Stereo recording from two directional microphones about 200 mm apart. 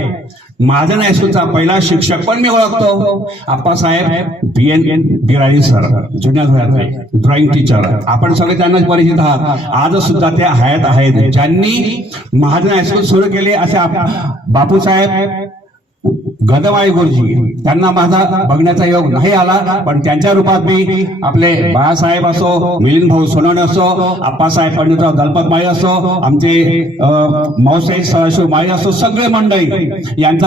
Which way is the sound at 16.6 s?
20° right (ahead or behind).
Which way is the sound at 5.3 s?
30° right (ahead or behind).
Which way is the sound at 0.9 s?
30° right (ahead or behind).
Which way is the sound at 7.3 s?
30° right (ahead or behind).